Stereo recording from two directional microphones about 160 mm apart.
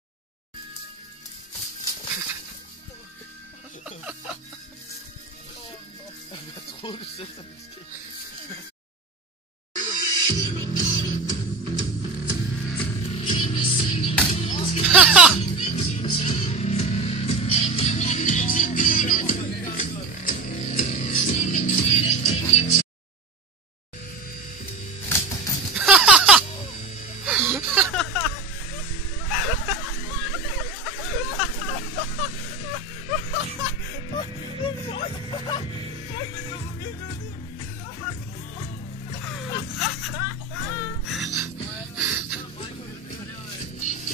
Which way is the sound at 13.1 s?
35° left (ahead or behind).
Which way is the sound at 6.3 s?
30° left (ahead or behind).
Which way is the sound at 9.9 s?
30° right (ahead or behind).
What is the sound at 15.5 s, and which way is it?
Music, 40° left (ahead or behind).